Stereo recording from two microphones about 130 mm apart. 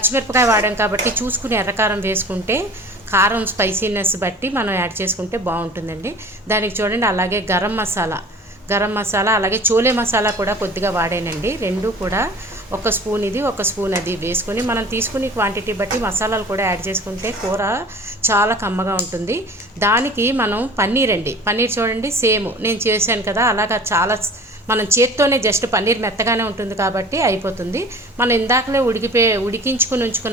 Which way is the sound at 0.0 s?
20° right (ahead or behind).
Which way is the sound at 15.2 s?
20° right (ahead or behind).